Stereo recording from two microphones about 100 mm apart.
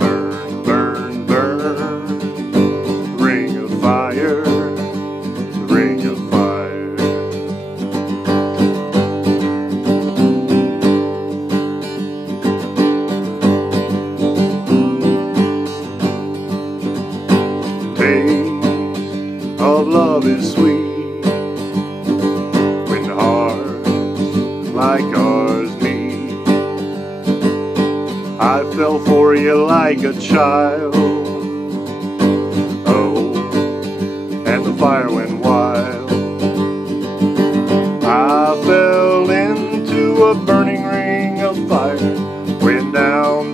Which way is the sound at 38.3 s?
5° right (ahead or behind).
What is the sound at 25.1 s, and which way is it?
Music, 15° right (ahead or behind).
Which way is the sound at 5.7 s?
5° right (ahead or behind).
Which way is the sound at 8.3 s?
40° right (ahead or behind).